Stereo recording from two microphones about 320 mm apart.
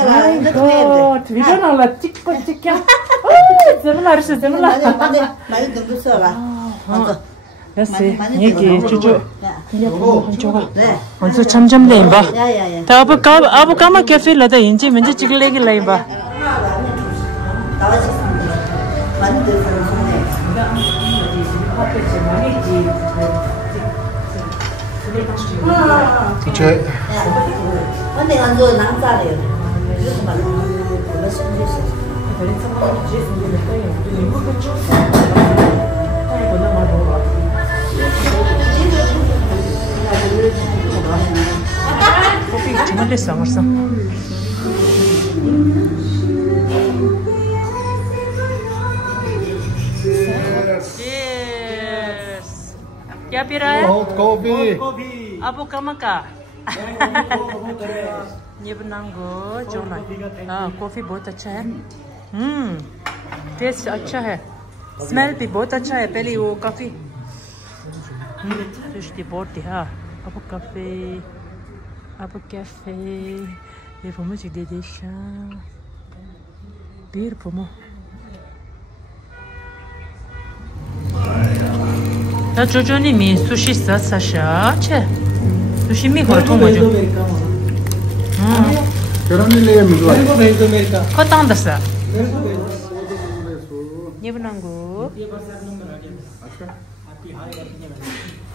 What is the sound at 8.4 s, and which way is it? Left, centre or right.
Speech, right.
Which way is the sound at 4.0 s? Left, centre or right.
Centre.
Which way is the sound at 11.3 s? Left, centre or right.
Centre.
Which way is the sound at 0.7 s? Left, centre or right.
Right.